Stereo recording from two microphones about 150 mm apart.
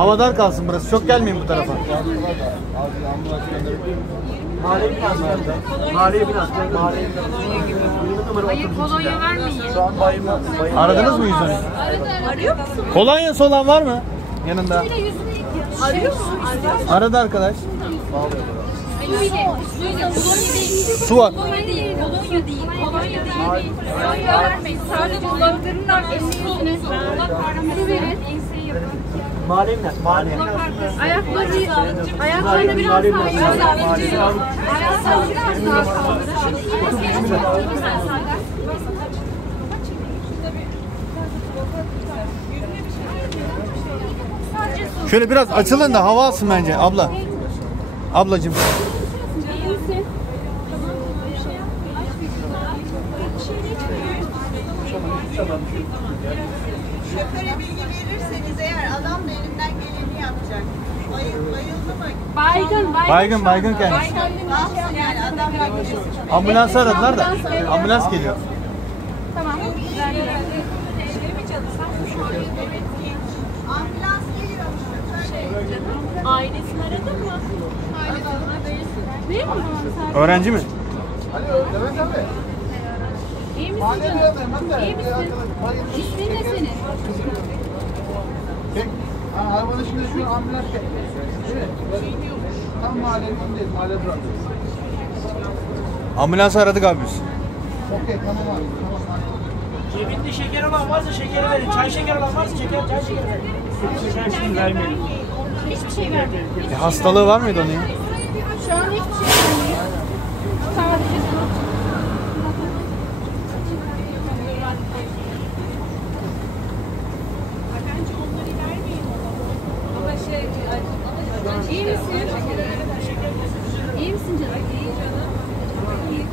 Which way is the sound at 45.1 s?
15° right (ahead or behind).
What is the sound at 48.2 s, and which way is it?
Speech, 5° right (ahead or behind).